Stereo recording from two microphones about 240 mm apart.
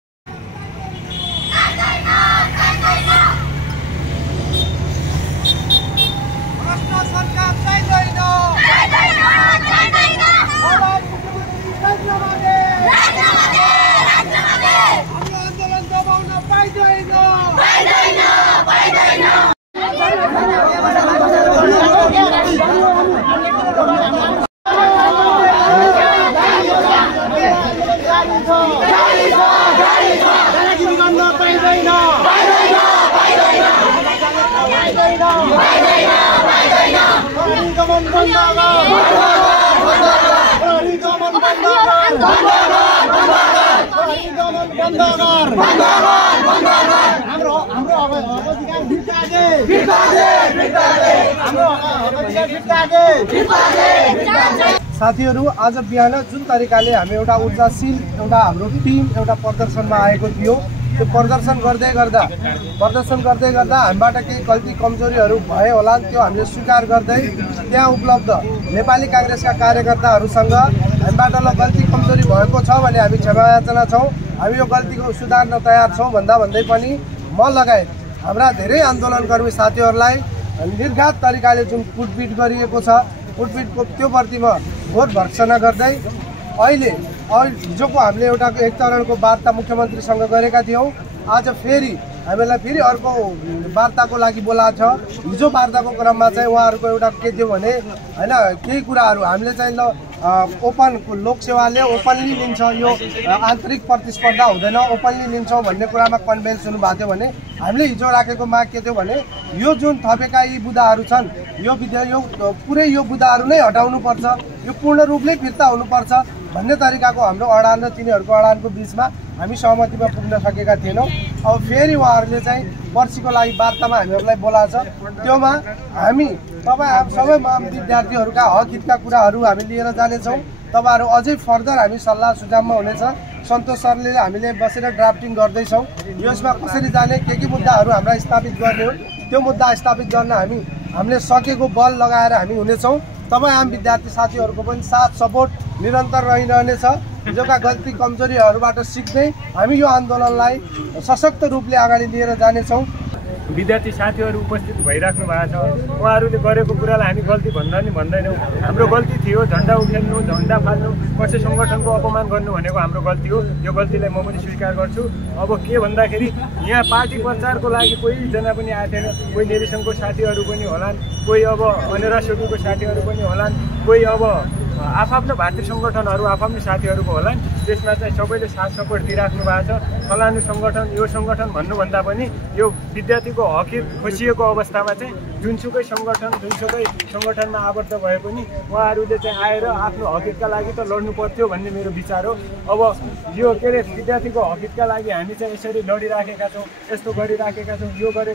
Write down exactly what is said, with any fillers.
साथीहरू, आज बिहान जुन तरिकाले हामी एउटा ऊर्जाशील एउटा हाम्रो टिम एउटा प्रदर्शनमा आएको थियो, त्यो प्रदर्शन गर्दै गर्दा प्रदर्शन गर्दै गर्दा हामीबाट केही गल्ती कमजोरीहरू भए होला, त्यो हामीले स्वीकार गर्दै त्यहाँ उपलब्ध नेपाली कांग्रेसका कार्यकर्ताहरूसँग हामीबाट ल गल्ती कमजोरी भएको छ भने हामी क्षमा याचना छौँ, हामी यो गल्तीको सुधार्न तयार छौँ भन्दा भन्दै पनि म लगायत हाम्रा धेरै आन्दोलनकर्मी साथीहरूलाई निर्घात तरिकाले जुन कुटपिट गरिएको छ, कुटपिटको त्यो प्रतिमा घोर भर्त्सना गर्दै अहिले हिजोको हामीले एउटा एक चरणको वार्ता मुख्यमन्त्रीसँग गरेका थियौँ। आज फेरि हामीलाई फेरि अर्को वार्ताको लागि बोलाएको छ। हिजो वार्ताको क्रममा चाहिँ उहाँहरूको एउटा के थियो भने हैन केही कुराहरू हामीले चाहिँ ल ओपन लोकसेवाले ओपनली लिन्छ, यो आन्तरिक प्रतिस्पर्धा हुँदैन, ओपनली लिन्छौँ भन्ने कुरामा कन्भिन्स हुनुभएको थियो भने हामीले हिजो राखेको माग के थियो भने यो जुन थपेका यी बुदाहरू छन्, यो विधेयक यो पुरै यो बुदाहरू नै हटाउनुपर्छ, यो पूर्ण रूपले फिर्ता हुनुपर्छ भन्ने तरिकाको हाम्रो अडान र तिनीहरूको अडानको बिचमा हामी सहमतिमा पुग्न सकेका थिएनौँ। अब फेरि उहाँहरूले चाहिँ पर्सिको लागि वार्तामा हामीहरूलाई बोलाएको छ। त्योमा हामी तपाईँ सबै विद्यार्थीहरूका हक हितका कुराहरू हामी लिएर जानेछौँ। तपाईँहरू अझै फर्दर हामी सल्लाह सुझावमा हुनेछ। सन्तोष सरले हामीले बसेर ड्राफ्टिङ गर्दैछौँ, यसमा कसरी जाने, के के मुद्दाहरू हाम्रा स्थापित गर्ने हो, त्यो मुद्दा स्थापित गर्न हामी हामीले सकेको बल लगाएर हामी हुनेछौँ। तपाईँ आम विद्यार्थी साथीहरूको पनि साथ सपोर्ट निरन्तर रहिरहनेछ। हिजोका गल्ती कमजोरीहरूबाट सिक्दै हामी यो आन्दोलनलाई सशक्त रूपले अगाडि लिएर जानेछौँ। विद्यार्थी साथीहरू उपस्थित भइराख्नु भएको छ, उहाँहरूले गरेको कुरालाई हामी गल्ती भन्दा नि भन्दैनौँ। हाम्रो गल्ती थियो झन्डा उठाल्नु, झन्डा फाल्नु, कसै सङ्गठनको अपमान गर्नु भनेको हाम्रो गल्ती हो। यो गल्तीलाई म पनि स्वीकार गर्छु। अब के भन्दाखेरि यहाँ पार्टी प्रचारको लागि कोहीजना पनि आएको थिएन, कोही नेविसनको साथीहरू पनि होलान्, कोही अब अनेरासोकीको साथीहरू पनि होलान्, कोही अब आफआफ्नो भातृ सङ्गठनहरू आफआफ्नो साथीहरूको होलान्। त्यसमा चाहिँ सबैले साथ सपोर्ट दिइराख्नु भएको छ। फलानु सङ्गठन यो सङ्गठन भन्नुभन्दा पनि यो विद्यार्थीको हकित खोसिएको अवस्थामा चाहिँ जुनसुकै सङ्गठन जुनसुकै सङ्गठनमा आबद्ध भए पनि उहाँहरूले चाहिँ आएर आफ्नो हकितका लागि त लड्नु पर्थ्यो भन्ने मेरो विचार हो। अब यो के अरे विद्यार्थीको हकितका लागि हामी चाहिँ यसरी लडिराखेका छौँ, यस्तो गरिराखेका छौँ, यो गरे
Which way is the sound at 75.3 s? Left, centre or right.
Centre.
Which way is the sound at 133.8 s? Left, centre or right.
Centre.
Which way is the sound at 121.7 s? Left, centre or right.
Centre.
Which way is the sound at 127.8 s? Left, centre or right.
Right.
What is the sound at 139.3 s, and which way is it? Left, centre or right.
Speech, centre.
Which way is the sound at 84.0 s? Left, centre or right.
Centre.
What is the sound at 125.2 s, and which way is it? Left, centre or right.
Speech, centre.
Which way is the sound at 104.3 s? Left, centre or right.
Centre.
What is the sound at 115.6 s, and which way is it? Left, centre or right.
A man's voice, right.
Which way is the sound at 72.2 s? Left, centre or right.
Centre.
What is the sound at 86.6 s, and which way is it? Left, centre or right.
Speech, centre.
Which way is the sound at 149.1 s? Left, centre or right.
Right.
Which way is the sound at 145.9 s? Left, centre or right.
Centre.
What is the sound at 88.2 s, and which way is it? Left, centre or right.
Speech, centre.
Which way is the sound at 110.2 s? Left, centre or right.
Centre.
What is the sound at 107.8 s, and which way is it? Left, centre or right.
Speech, centre.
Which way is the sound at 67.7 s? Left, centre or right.
Centre.